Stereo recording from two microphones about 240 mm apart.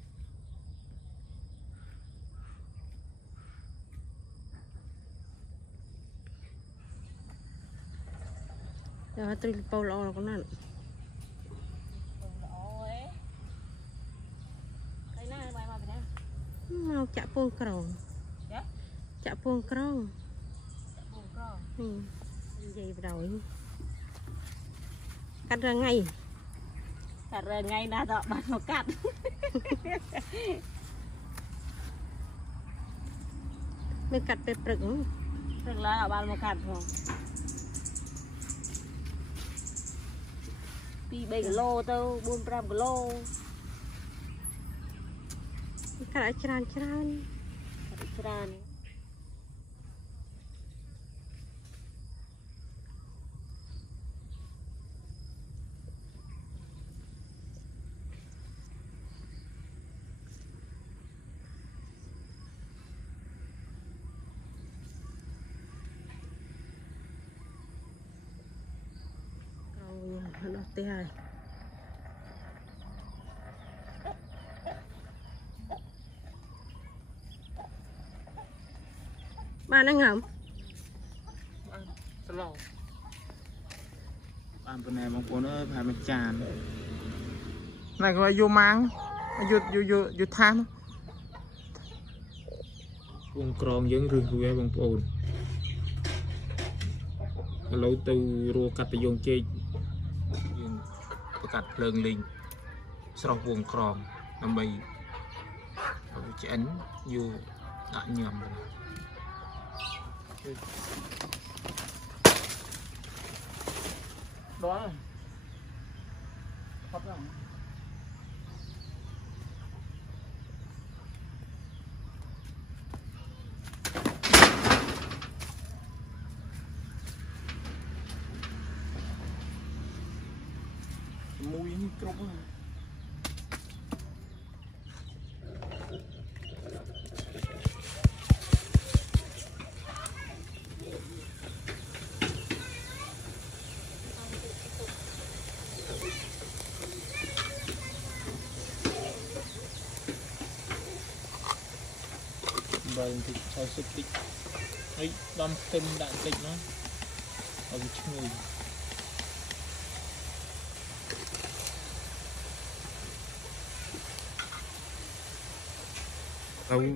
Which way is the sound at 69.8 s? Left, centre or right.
Centre.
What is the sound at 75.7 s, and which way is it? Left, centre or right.
Wild animals, right.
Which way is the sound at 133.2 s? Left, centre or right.
Centre.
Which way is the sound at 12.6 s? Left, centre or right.
Right.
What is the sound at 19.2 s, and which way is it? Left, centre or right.
Speech, centre.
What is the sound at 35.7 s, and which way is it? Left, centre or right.
Speech, centre.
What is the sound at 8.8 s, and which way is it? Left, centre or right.
Speech, centre.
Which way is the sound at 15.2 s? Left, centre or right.
Centre.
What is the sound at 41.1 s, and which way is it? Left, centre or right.
Speech, centre.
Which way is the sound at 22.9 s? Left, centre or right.
Centre.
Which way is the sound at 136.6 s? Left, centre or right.
Centre.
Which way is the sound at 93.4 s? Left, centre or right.
Centre.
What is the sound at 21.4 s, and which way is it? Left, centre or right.
Vehicle, centre.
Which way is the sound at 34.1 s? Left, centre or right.
Centre.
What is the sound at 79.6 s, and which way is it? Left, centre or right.
Speech, centre.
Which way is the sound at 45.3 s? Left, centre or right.
Centre.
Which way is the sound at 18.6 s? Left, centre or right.
Centre.